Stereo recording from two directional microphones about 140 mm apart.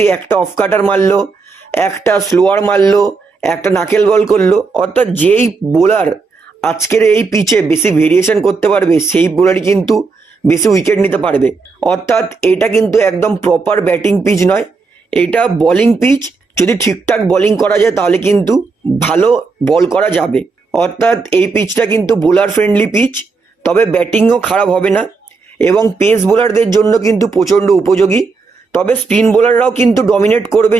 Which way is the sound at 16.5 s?
20° left (ahead or behind).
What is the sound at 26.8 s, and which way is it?
Speech, 25° left (ahead or behind).